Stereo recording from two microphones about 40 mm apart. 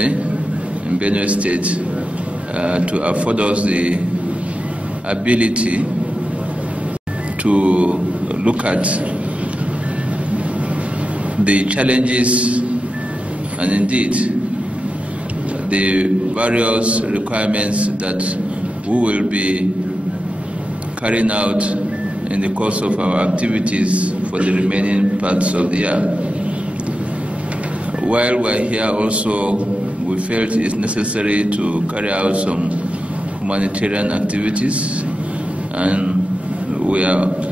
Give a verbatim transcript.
in Benue State uh, to afford us the ability to look at the challenges and indeed the various requirements that we will be carrying out in the course of our activities for the remaining parts of the year. While we're here also, we felt it's necessary to carry out some humanitarian activities, and we are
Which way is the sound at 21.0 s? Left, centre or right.
Right.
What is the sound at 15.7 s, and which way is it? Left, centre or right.
A man's voice, right.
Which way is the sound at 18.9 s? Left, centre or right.
Right.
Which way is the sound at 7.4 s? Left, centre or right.
Right.